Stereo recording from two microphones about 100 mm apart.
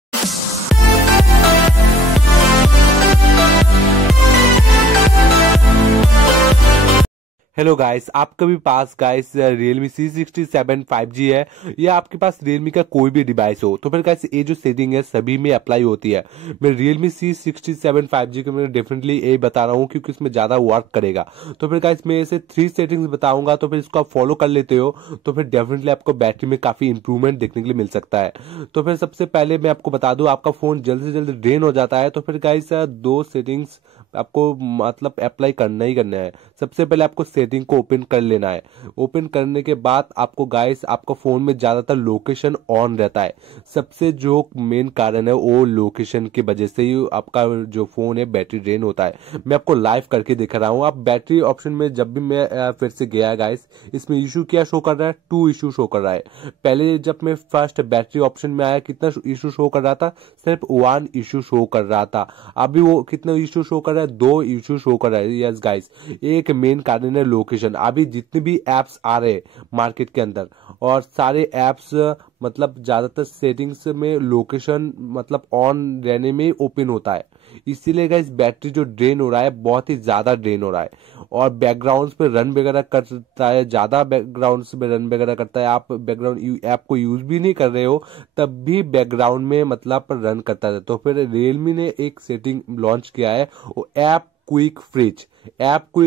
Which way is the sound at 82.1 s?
65° right (ahead or behind).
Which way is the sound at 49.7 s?
65° right (ahead or behind).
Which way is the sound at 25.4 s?
70° right (ahead or behind).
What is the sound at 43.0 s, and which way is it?
Speech, 90° right.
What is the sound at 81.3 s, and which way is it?
A man's voice, 75° right (ahead or behind).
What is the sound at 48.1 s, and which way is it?
Speech, 90° right.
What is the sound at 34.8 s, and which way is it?
Speech, 90° right.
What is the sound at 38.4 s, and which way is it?
Speech, 80° right.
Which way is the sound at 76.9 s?
65° right (ahead or behind).